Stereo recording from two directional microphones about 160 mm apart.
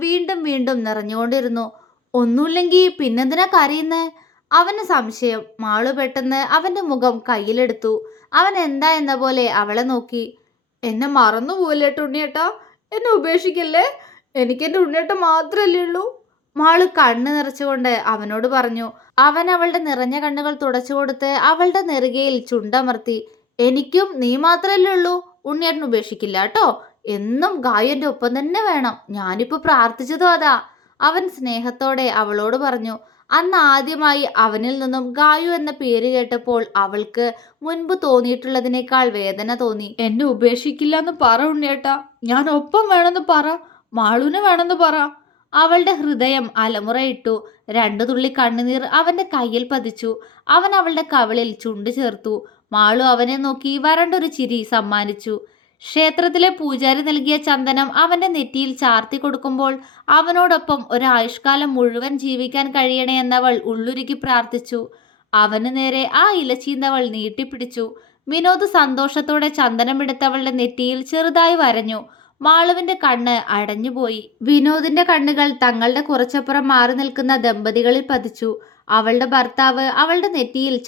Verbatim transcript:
വീണ്ടും വീണ്ടും നിറഞ്ഞുകൊണ്ടിരുന്നു. ഒന്നുമില്ലെങ്കിൽ പിന്നെന്തിനാ കരയുന്നേ? അവന് സംശയം. മാളു പെട്ടെന്ന് അവന്റെ മുഖം കയ്യിലെടുത്തു. അവൻ എന്താ എന്ന പോലെ അവളെ നോക്കി. എന്നെ മറന്നു പോവില്ലേട്ടോ ഉണ്ണിയേട്ടാ, എന്നെ ഉപേക്ഷിക്കല്ലേ, എനിക്ക് എൻ്റെ ഉണ്ണിയേട്ട മാത്രമല്ലേ ഉള്ളൂ. മാളു കണ്ണ് നിറച്ചുകൊണ്ട് അവനോട് പറഞ്ഞു. അവൻ അവളുടെ നിറഞ്ഞ കണ്ണുകൾ തുടച്ചു കൊടുത്ത് അവളുടെ നെറുകയിൽ ചുണ്ടമർത്തി. എനിക്കും നീ മാത്രമല്ലേ ഉള്ളൂ, ഉണ്ണിയേട്ടൻ ഉപേക്ഷിക്കില്ല കേട്ടോ, എന്നും ഗായന്റെ ഒപ്പം തന്നെ വേണം, ഞാനിപ്പോ പ്രാർത്ഥിച്ചതും അതാ, അവൻ സ്നേഹത്തോടെ അവളോട് പറഞ്ഞു. അന്ന് ആദ്യമായി അവനിൽ നിന്നും ഗായു എന്ന പേര് കേട്ടപ്പോൾ അവൾക്ക് മുൻപ് തോന്നിയിട്ടുള്ളതിനേക്കാൾ വേദന തോന്നി. എന്നെ ഉപേക്ഷിക്കില്ല എന്ന് പറ ഉണ്ണിയേട്ടാ, ഞാൻ ഒപ്പം വേണമെന്ന് പറ, മാളുവിനെ വേണമെന്ന് പറ. അവളുടെ ഹൃദയം അലമുറയിട്ടു. രണ്ടു തുള്ളി കണ്ണുനീർ അവന്റെ കയ്യിൽ പതിച്ചു. അവൻ അവളുടെ കവിളിൽ ചുണ്ടു ചേർത്തു. മാളു അവനെ നോക്കി വരണ്ടൊരു ചിരി സമ്മാനിച്ചു. ക്ഷേത്രത്തിലെ പൂജാരി നൽകിയ ചന്ദനം അവന്റെ നെറ്റിയിൽ ചാർത്തി കൊടുക്കുമ്പോൾ അവനോടൊപ്പം ഒരായുഷ്കാലം മുഴുവൻ ജീവിക്കാൻ കഴിയണേ എന്നവൾ ഉള്ളുരുക്കി പ്രാർത്ഥിച്ചു. അവന് നേരെ ആ ഇലച്ചീന്തവൾ നീട്ടിപ്പിടിച്ചു. വിനോദ് സന്തോഷത്തോടെ ചന്ദനമെടുത്തവളുടെ നെറ്റിയിൽ ചെറുതായി വരഞ്ഞു. മാളുവിന്റെ കണ്ണ് അടഞ്ഞുപോയി. വിനോദിന്റെ കണ്ണുകൾ തങ്ങളുടെ കുറച്ചപ്പുറം മാറി നിൽക്കുന്ന ദമ്പതികളിൽ പതിച്ചു. അവളുടെ ഭർത്താവ് അവളുടെ നെറ്റിയിൽ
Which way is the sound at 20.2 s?
25° left (ahead or behind).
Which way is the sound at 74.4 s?
20° left (ahead or behind).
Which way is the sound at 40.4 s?
30° left (ahead or behind).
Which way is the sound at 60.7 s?
30° left (ahead or behind).